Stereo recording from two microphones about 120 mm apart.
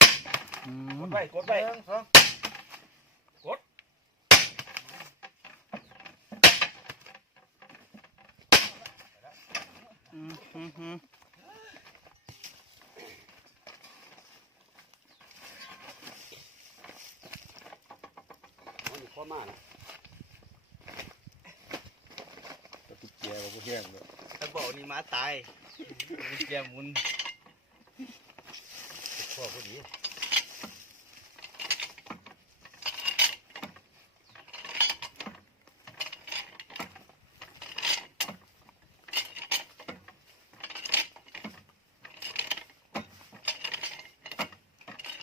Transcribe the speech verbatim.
กดไปกดไปสองกดอืมอืมอืมมันข้อมากนะก็ติดเกียร์ก็แห้งเลยถ้าบอกนี่ม้าตายเกียร์มุนข้อพอดี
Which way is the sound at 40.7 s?
15° right (ahead or behind).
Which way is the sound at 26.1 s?
5° left (ahead or behind).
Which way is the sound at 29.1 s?
90° right.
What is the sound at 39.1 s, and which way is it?
Cutlery, 15° right (ahead or behind).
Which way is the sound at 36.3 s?
10° right (ahead or behind).